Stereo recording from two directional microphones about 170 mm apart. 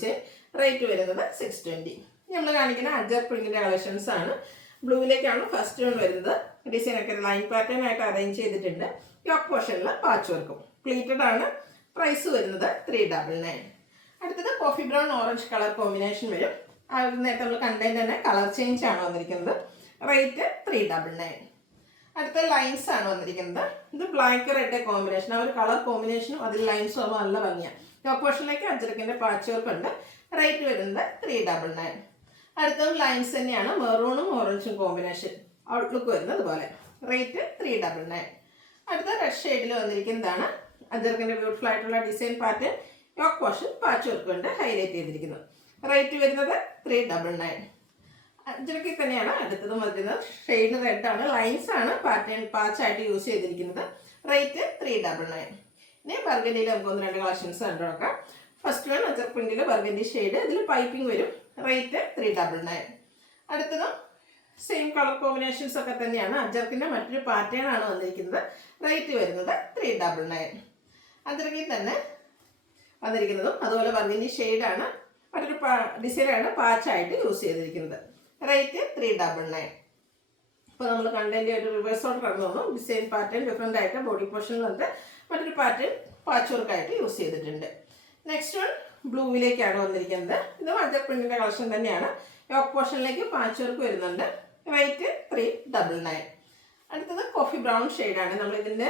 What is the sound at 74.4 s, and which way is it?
A woman's voice, 15° left (ahead or behind).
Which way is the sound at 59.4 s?
15° left (ahead or behind).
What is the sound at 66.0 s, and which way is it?
A woman's voice, 15° left (ahead or behind).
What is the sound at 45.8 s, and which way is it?
A woman's voice, 15° left (ahead or behind).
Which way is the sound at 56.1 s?
15° left (ahead or behind).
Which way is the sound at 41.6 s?
15° left (ahead or behind).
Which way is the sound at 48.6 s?
15° left (ahead or behind).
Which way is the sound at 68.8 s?
15° left (ahead or behind).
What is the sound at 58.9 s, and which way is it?
A woman's voice, 15° left (ahead or behind).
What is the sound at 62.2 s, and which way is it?
A woman's voice, 15° left (ahead or behind).